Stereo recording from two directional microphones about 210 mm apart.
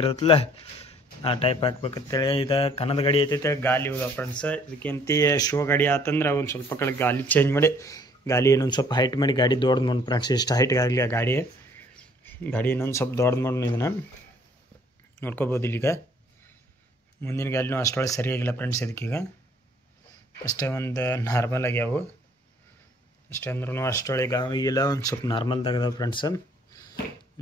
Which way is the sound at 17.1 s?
10° left (ahead or behind).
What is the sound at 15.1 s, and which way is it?
Speech, 10° left (ahead or behind).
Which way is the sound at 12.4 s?
10° left (ahead or behind).